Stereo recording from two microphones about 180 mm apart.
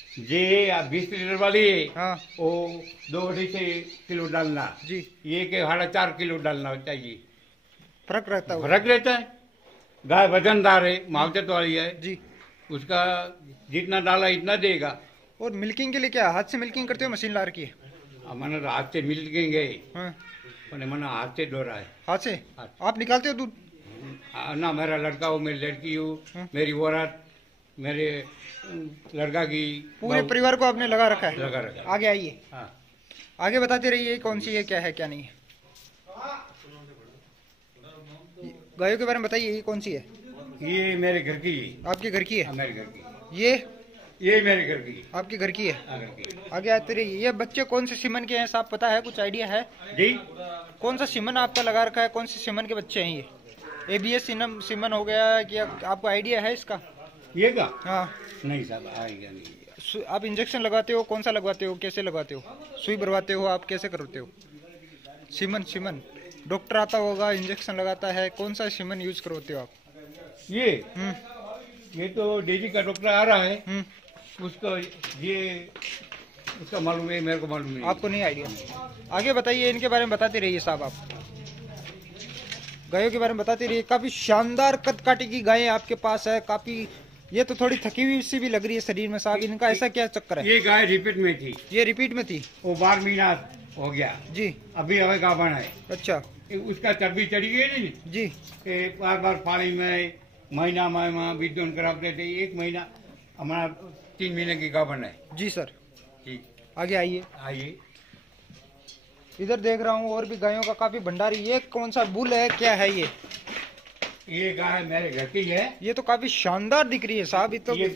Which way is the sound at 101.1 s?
10° right (ahead or behind).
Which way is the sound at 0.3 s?
10° left (ahead or behind).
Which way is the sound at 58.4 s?
50° right (ahead or behind).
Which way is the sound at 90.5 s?
75° right (ahead or behind).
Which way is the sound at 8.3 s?
10° left (ahead or behind).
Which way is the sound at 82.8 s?
Centre (ahead or behind).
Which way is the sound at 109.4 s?
20° left (ahead or behind).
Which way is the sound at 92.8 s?
50° right (ahead or behind).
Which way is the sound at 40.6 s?
70° right (ahead or behind).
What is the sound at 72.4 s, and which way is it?
Speech, 30° right (ahead or behind).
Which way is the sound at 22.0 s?
15° left (ahead or behind).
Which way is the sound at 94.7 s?
50° right (ahead or behind).